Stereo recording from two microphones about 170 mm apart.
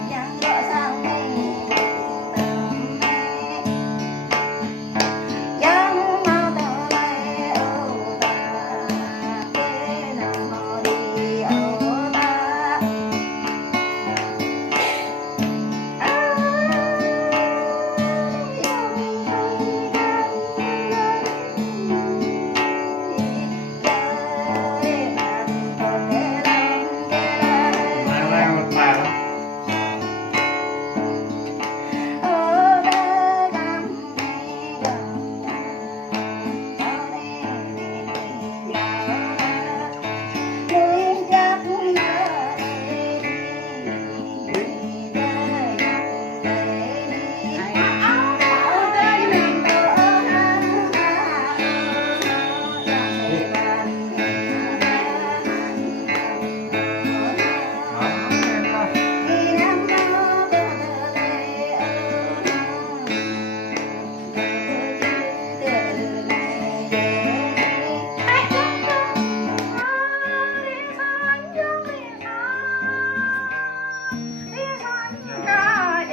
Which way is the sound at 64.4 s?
75° right (ahead or behind).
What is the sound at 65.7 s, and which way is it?
Music, 65° right (ahead or behind).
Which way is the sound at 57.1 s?
75° right (ahead or behind).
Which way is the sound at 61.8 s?
70° right (ahead or behind).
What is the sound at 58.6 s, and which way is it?
Music, 65° right (ahead or behind).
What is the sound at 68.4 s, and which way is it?
Music, 30° right (ahead or behind).